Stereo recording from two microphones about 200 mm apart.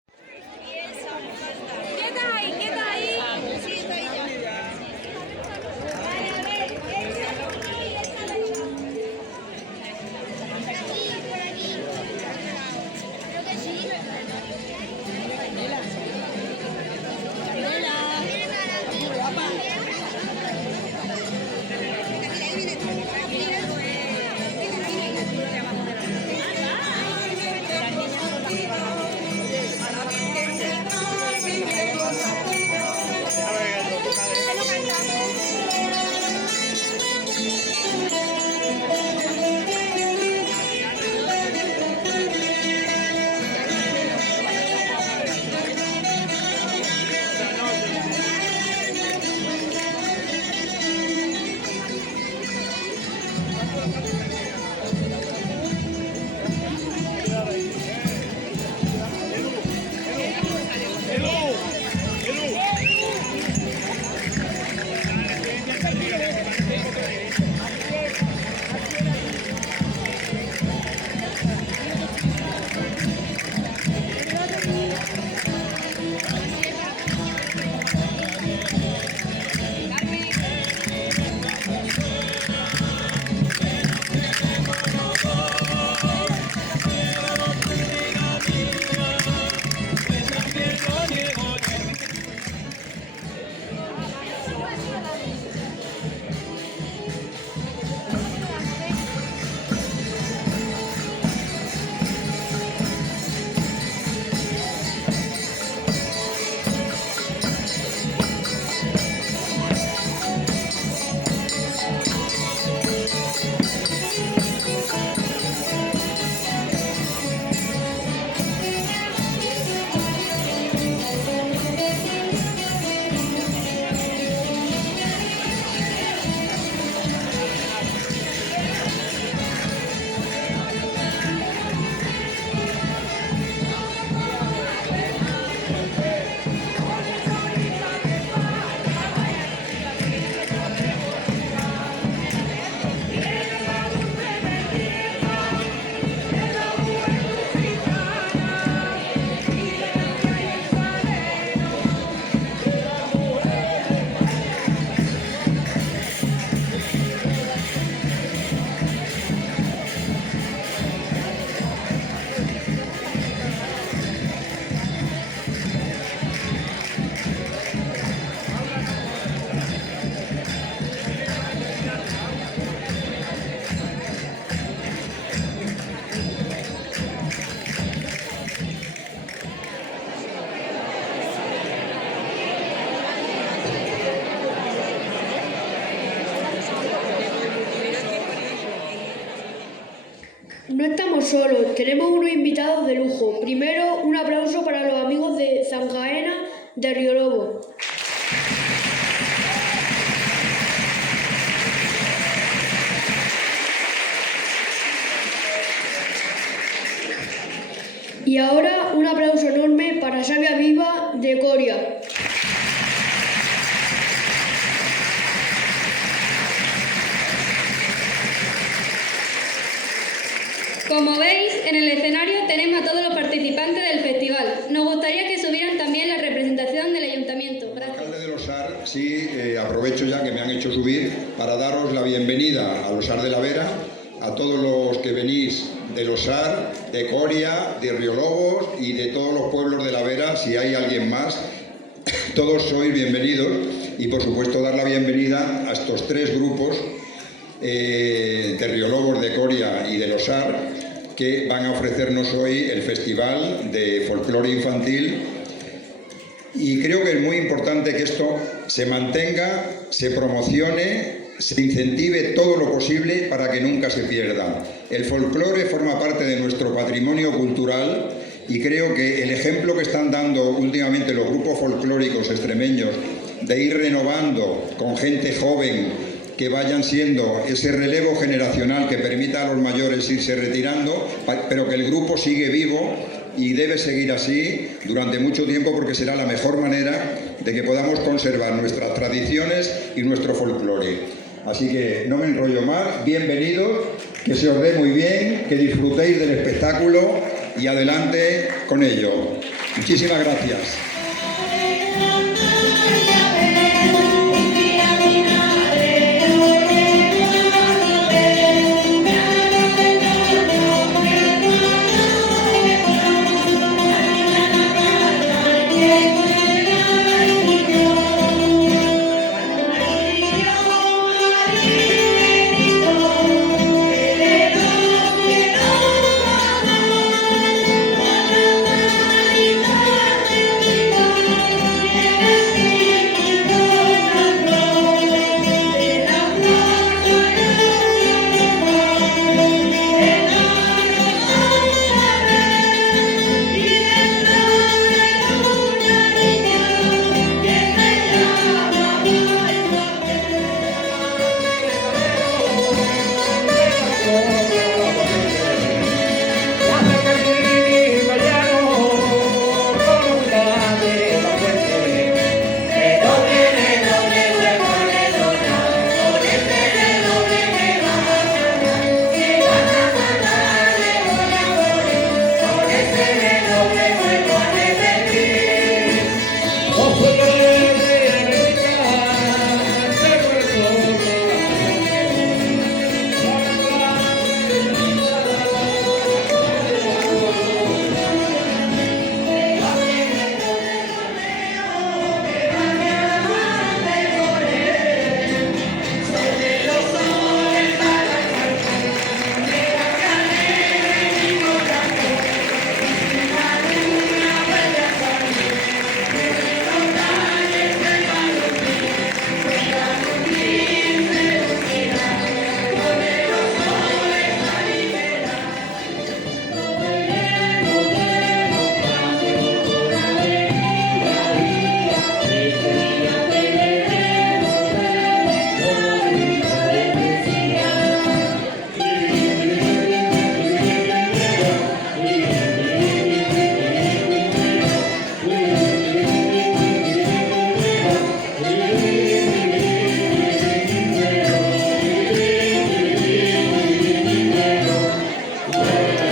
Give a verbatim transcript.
No estamos solos, tenemos unos invitados de lujo. Primero, un aplauso para los amigos de Zanjaena de Río Lobo. Y ahora un aplauso enorme para Savia Viva de Coria. Como veis, en el escenario tenemos a todos los participantes del festival. Nos gustaría que subieran también la representación del ayuntamiento. Gracias. Alcalde de Losar, sí, eh, aprovecho ya que me han hecho subir para daros la bienvenida a Losar de la Vera, a todos los que venís de Losar, de Coria, de Río Lobos y de todos los pueblos de la Vera, si hay alguien más. Todos sois bienvenidos y, por supuesto, dar la bienvenida a estos tres grupos eh, de riólogos de Coria y de los A R que van a ofrecernos hoy el Festival de Folclore Infantil. Y creo que es muy importante que esto se mantenga, se promocione, se incentive todo lo posible para que nunca se pierda. El folclore forma parte de nuestro patrimonio cultural y creo que el ejemplo que están dando últimamente los grupos folclóricos extremeños de ir renovando con gente joven, que vayan siendo ese relevo generacional que permita a los mayores irse retirando, pero que el grupo sigue vivo y debe seguir así durante mucho tiempo, porque será la mejor manera de que podamos conservar nuestras tradiciones y nuestro folclore. Así que no me enrollo más, bienvenidos, que se os dé muy bien, que disfrutéis del espectáculo y adelante con ello. Muchísimas gracias.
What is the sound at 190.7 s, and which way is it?
A man's voice, 45° left (ahead or behind).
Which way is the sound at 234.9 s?
65° left (ahead or behind).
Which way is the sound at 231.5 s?
65° left (ahead or behind).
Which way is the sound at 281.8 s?
55° left (ahead or behind).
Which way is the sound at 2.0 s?
15° left (ahead or behind).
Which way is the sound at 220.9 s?
50° left (ahead or behind).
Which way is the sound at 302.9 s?
40° left (ahead or behind).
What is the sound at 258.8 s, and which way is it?
A man's voice, 60° left (ahead or behind).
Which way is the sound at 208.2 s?
45° left (ahead or behind).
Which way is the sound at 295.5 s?
55° left (ahead or behind).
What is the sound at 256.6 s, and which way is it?
A man's voice, 60° left (ahead or behind).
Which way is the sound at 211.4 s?
50° left (ahead or behind).